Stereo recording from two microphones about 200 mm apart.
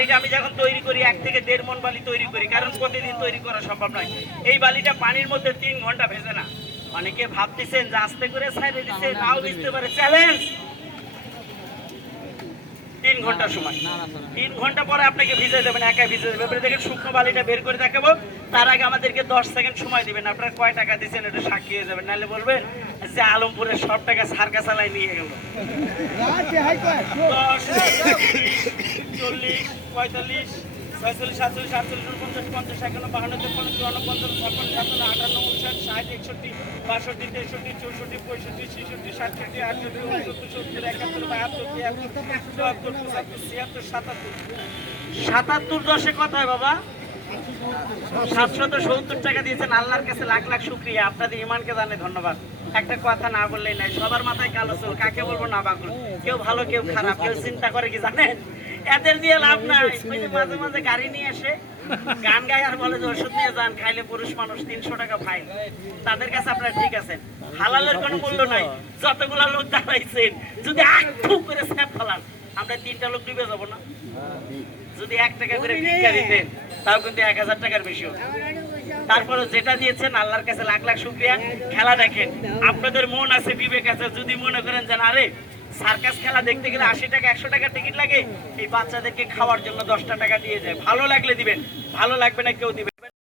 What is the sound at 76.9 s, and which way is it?
Speech, 5° left (ahead or behind).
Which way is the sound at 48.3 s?
5° left (ahead or behind).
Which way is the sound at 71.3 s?
5° left (ahead or behind).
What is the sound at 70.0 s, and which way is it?
A man's voice, 5° left (ahead or behind).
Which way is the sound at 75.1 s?
5° left (ahead or behind).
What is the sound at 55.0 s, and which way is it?
Speech, 5° left (ahead or behind).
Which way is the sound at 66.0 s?
5° left (ahead or behind).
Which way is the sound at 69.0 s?
5° left (ahead or behind).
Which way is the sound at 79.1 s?
Centre (ahead or behind).